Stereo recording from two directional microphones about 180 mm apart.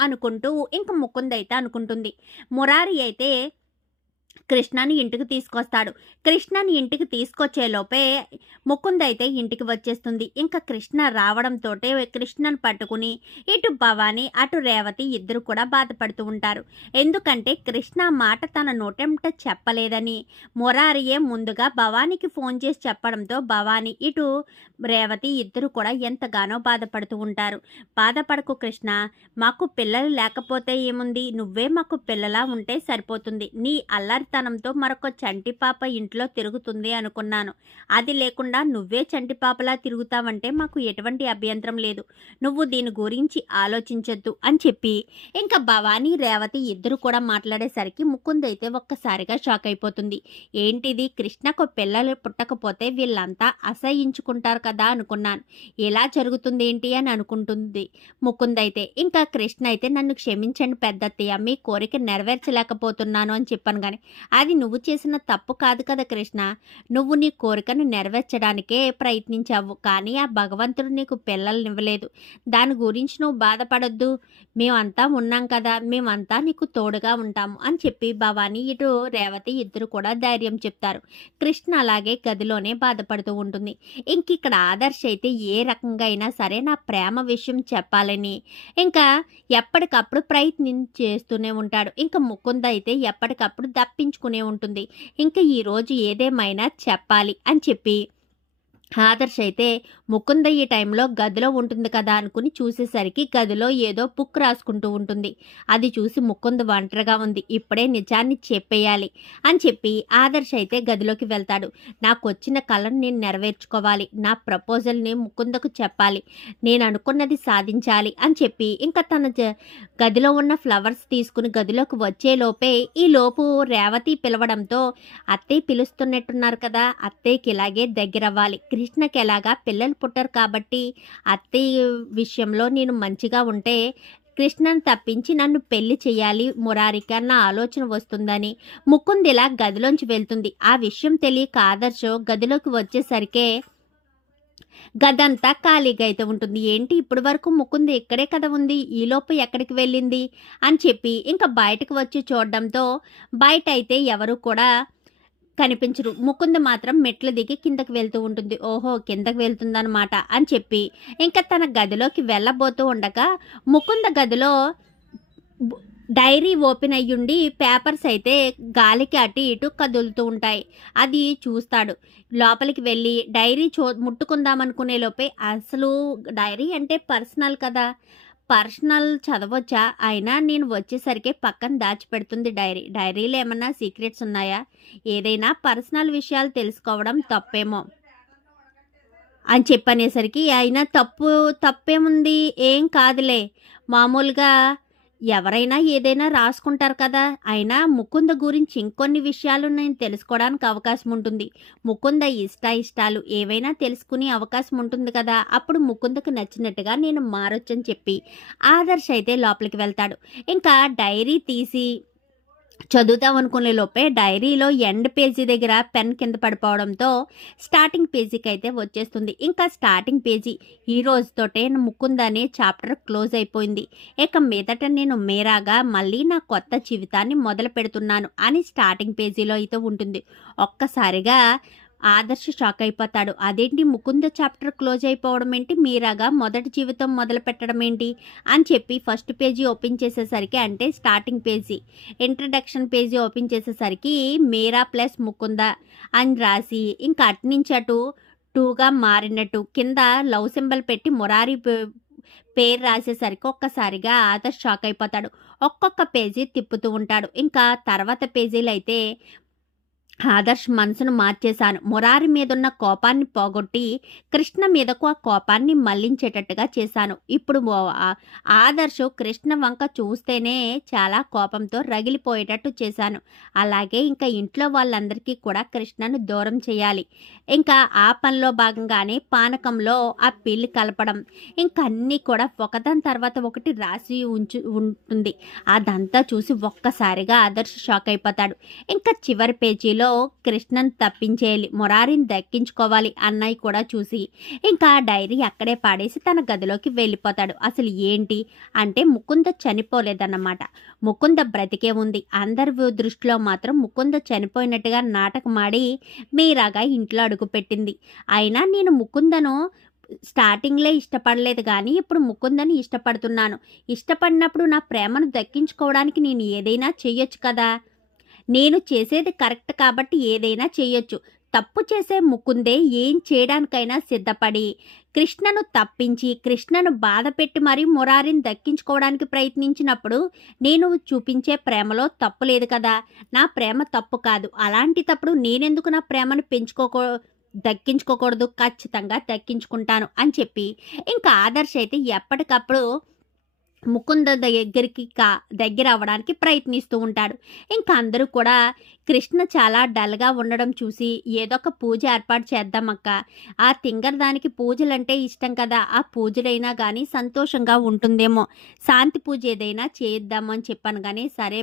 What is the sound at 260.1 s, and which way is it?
Speech, 35° left (ahead or behind).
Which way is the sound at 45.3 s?
50° left (ahead or behind).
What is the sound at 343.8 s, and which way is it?
A woman's voice, 20° left (ahead or behind).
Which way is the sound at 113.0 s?
35° left (ahead or behind).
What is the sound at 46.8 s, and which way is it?
A woman's voice, 35° left (ahead or behind).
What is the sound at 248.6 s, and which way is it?
Speech, 30° left (ahead or behind).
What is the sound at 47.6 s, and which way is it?
A woman's voice, 15° left (ahead or behind).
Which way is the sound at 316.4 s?
30° left (ahead or behind).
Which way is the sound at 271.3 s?
30° left (ahead or behind).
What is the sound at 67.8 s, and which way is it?
A woman's voice, 40° left (ahead or behind).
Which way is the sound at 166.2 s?
35° left (ahead or behind).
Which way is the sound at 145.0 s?
30° left (ahead or behind).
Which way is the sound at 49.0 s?
40° left (ahead or behind).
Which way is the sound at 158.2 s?
30° left (ahead or behind).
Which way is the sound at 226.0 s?
35° left (ahead or behind).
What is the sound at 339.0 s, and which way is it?
A woman's voice, 30° left (ahead or behind).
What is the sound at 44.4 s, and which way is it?
Speech, 35° left (ahead or behind).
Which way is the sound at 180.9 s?
35° left (ahead or behind).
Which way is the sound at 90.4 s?
35° left (ahead or behind).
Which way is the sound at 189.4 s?
35° left (ahead or behind).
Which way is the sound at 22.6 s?
15° left (ahead or behind).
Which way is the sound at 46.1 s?
20° left (ahead or behind).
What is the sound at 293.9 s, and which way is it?
A woman's voice, 25° left (ahead or behind).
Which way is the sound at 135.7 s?
30° left (ahead or behind).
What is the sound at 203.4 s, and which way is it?
Speech, 30° left (ahead or behind).